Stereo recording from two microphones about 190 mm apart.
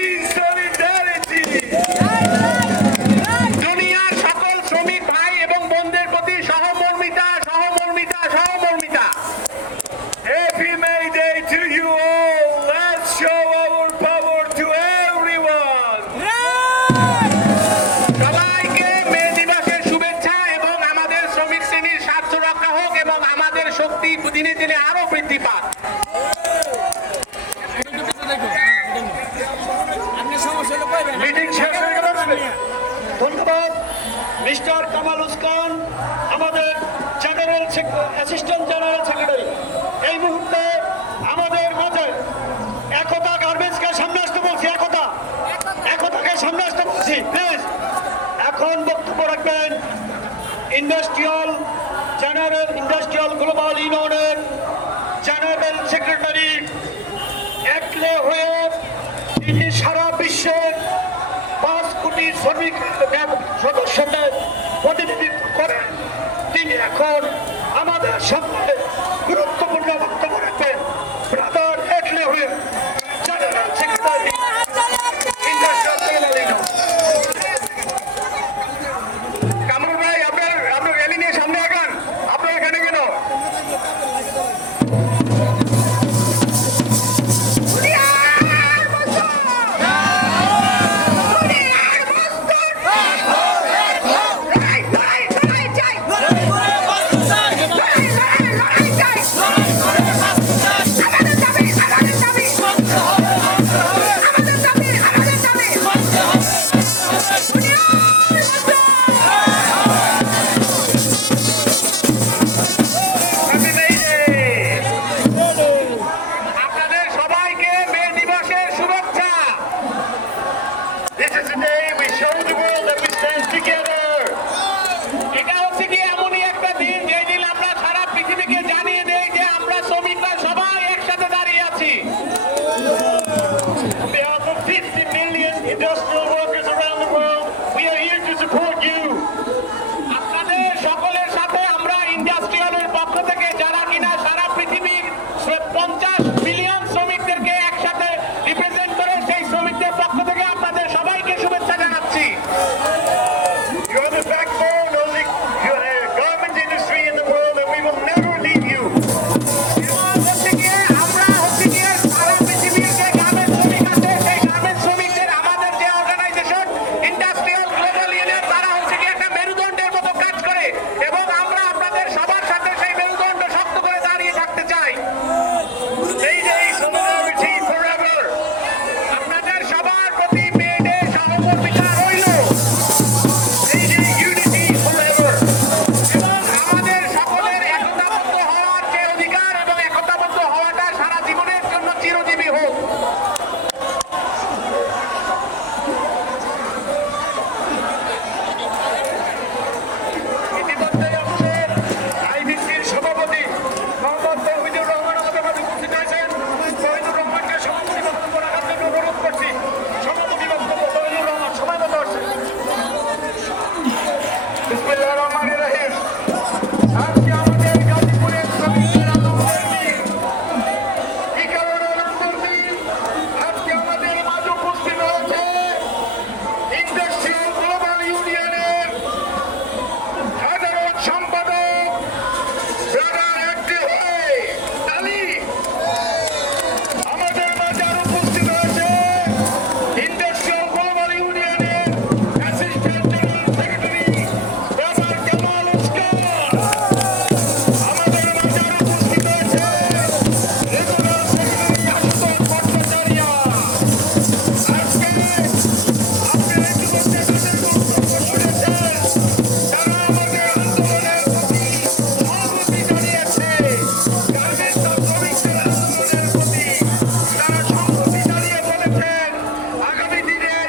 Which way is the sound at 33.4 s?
40° right (ahead or behind).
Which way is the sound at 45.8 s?
40° right (ahead or behind).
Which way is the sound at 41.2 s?
40° right (ahead or behind).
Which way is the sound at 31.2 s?
65° right (ahead or behind).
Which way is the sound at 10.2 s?
65° right (ahead or behind).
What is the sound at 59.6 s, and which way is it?
Music, 35° right (ahead or behind).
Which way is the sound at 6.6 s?
80° right.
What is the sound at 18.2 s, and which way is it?
Music, 65° right (ahead or behind).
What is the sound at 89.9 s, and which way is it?
Music, 20° right (ahead or behind).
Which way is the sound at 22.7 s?
80° right.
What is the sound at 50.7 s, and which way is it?
A man's voice, 35° right (ahead or behind).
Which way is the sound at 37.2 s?
40° right (ahead or behind).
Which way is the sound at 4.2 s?
70° right (ahead or behind).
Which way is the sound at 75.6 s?
65° right (ahead or behind).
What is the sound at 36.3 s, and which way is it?
Music, 40° right (ahead or behind).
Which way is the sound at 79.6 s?
60° right (ahead or behind).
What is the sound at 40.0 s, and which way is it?
Music, 40° right (ahead or behind).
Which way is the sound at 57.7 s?
35° right (ahead or behind).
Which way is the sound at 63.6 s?
35° right (ahead or behind).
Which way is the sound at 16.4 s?
Centre (ahead or behind).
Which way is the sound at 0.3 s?
60° right (ahead or behind).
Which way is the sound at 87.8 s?
55° right (ahead or behind).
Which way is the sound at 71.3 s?
40° right (ahead or behind).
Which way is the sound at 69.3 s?
35° right (ahead or behind).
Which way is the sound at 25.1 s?
70° right (ahead or behind).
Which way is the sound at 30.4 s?
5° right (ahead or behind).